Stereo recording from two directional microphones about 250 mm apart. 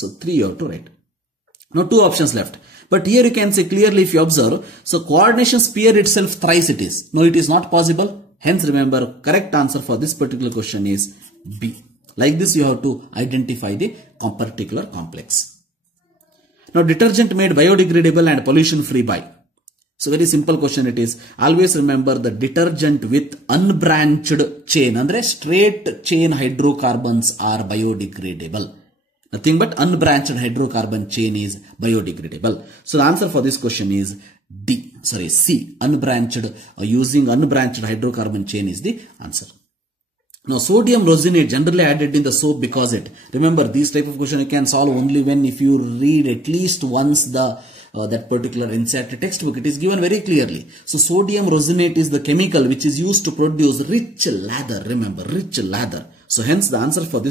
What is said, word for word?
So three you have to write. Now two options left. But here you can say clearly if you observe, so coordination sphere itself thrice it is. No, it is not possible. Hence remember, correct answer for this particular question is B. Like this you have to identify the particular complex. Now detergent made biodegradable and pollution free by. So very simple question it is. Always remember the detergent with unbranched chain. Andre straight chain hydrocarbons are biodegradable. Nothing but unbranched hydrocarbon chain is biodegradable. So the answer for this question is D. Sorry, C. Unbranched or using unbranched hydrocarbon chain is the answer. Now sodium rosinate generally added in the soap because it. Remember these type of question you can solve only when if you read at least once the uh, that particular N C E R T textbook. It is given very clearly. So sodium rosinate is the chemical which is used to produce rich lather. Remember rich lather. So hence the answer for this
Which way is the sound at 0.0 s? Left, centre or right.
Right.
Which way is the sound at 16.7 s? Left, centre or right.
Right.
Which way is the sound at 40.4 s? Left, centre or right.
Right.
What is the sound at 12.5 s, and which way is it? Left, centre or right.
Speech, right.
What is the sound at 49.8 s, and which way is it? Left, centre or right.
Speech, right.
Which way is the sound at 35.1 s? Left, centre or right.
Right.